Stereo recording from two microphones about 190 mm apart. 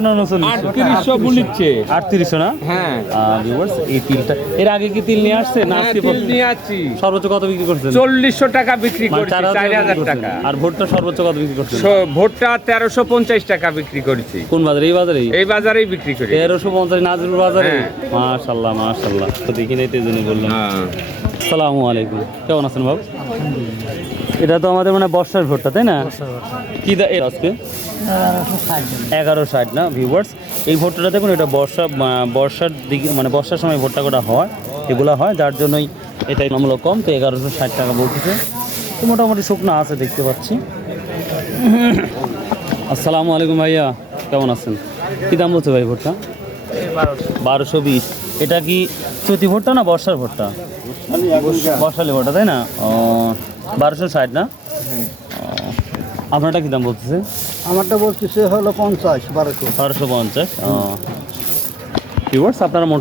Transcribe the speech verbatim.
আটত্রিশশো বলিচ্ছে আটত্রিশশো না? হ্যাঁ ভিউয়ার্স এই তিলটা এর আগে কি তিল নিয়ে আসছে না? আজকে তিল নিয়ে আসছি। সর্বোচ্চ কত বিক্রি করছেন? চল্লিশশো টাকা বিক্রি করছি, চার হাজার টাকা। আর ভোটটা সর্বোচ্চ কত বিক্রি করছেন? ভোটটা তেরোশো পঞ্চাশ টাকা বিক্রি করেছি। কোন বাজারে? এই বাজারে। এই বাজারেই বিক্রি করি। তেরোশো পঞ্চাশ নাজিরপুর বাজারে। মাশাআল্লাহ মাশাআল্লাহ। তো দেখি না এই জন্য বললাম। হ্যাঁ আসসালামু আলাইকুম, কেমন আছেন বাবু? এটা তো আমাদের মানে বর্ষার ভোটটা, তাই না? কি আজকে এগারো ষাট না ভিউয়ার্স? এই ভোটটা দেখুন, এটা বর্ষা বর্ষার দিকে মানে বর্ষার সময় ভোটটা করা হয়, এগুলো হয়, যার জন্যই এটাই মূল্য কম। তো এগারোশো ষাট টাকা বলতেছে। তো মোটামুটি শুকনো আছে দেখতে পাচ্ছি। আসসালামু আলাইকুম ভাইয়া, কেমন আছেন? কী দাম বলছে ভাই ভোটটা? বারোশো বিশ। এটা কি চৈতি ভোটটা না বর্ষার ভোটটা? বর্ষালি ভোটটা, তাই না? ও বারোশো ষাট না? আপনারটা কী দাম বলতেছে? আমারটা বলতেছে হলো পঞ্চাশ, বারোশো বারোশো পঞ্চাশ। ও ভিউয়ার্স আপনারা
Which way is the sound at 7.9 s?
5° left (ahead or behind).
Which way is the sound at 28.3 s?
15° right (ahead or behind).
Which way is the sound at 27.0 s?
40° right (ahead or behind).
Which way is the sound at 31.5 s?
30° right (ahead or behind).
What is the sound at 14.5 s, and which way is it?
A man's voice, 30° right (ahead or behind).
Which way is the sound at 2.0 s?
25° right (ahead or behind).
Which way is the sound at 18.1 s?
40° right (ahead or behind).